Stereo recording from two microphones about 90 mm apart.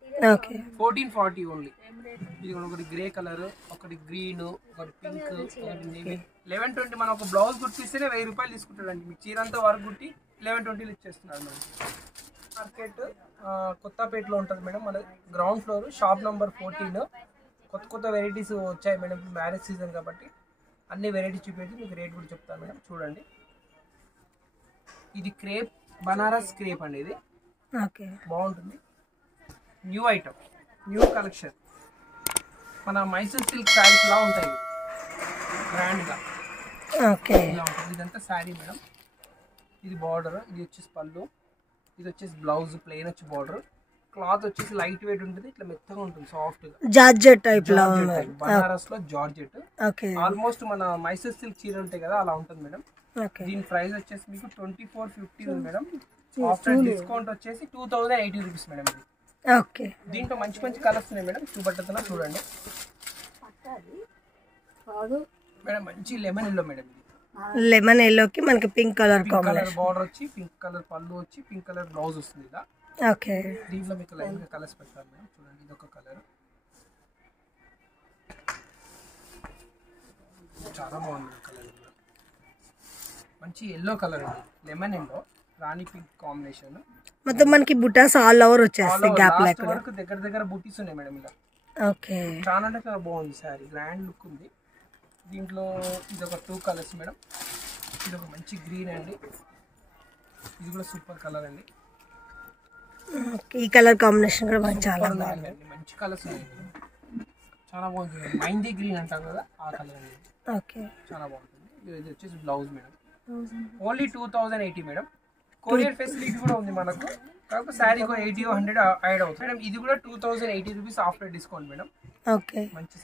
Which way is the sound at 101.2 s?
15° right (ahead or behind).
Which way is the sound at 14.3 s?
15° right (ahead or behind).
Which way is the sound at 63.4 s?
5° left (ahead or behind).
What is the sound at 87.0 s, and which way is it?
Speech, 15° right (ahead or behind).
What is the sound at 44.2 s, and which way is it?
Speech, 5° right (ahead or behind).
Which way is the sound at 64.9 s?
40° right (ahead or behind).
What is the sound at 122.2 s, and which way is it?
A woman's voice, centre (ahead or behind).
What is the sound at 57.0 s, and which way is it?
A woman's voice, 15° right (ahead or behind).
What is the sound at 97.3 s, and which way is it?
Sewing machine, 5° left (ahead or behind).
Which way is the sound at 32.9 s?
5° right (ahead or behind).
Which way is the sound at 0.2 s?
10° right (ahead or behind).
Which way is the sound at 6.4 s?
15° right (ahead or behind).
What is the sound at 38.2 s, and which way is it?
Speech, 10° right (ahead or behind).